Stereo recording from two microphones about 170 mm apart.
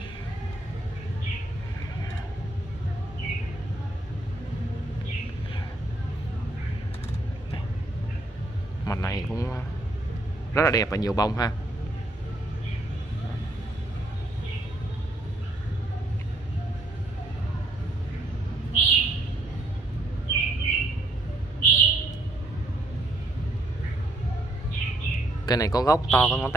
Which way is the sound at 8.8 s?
20° left (ahead or behind).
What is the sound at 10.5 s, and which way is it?
A man's voice, 20° left (ahead or behind).